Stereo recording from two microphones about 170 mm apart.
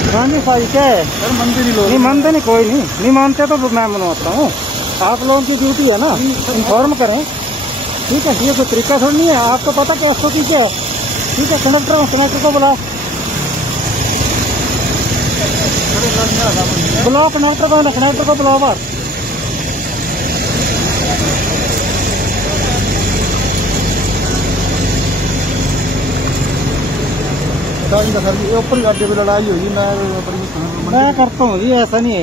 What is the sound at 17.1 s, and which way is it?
Speech, 25° right (ahead or behind).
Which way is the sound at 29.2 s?
25° right (ahead or behind).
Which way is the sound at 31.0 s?
30° right (ahead or behind).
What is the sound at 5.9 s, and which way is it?
Speech, 25° right (ahead or behind).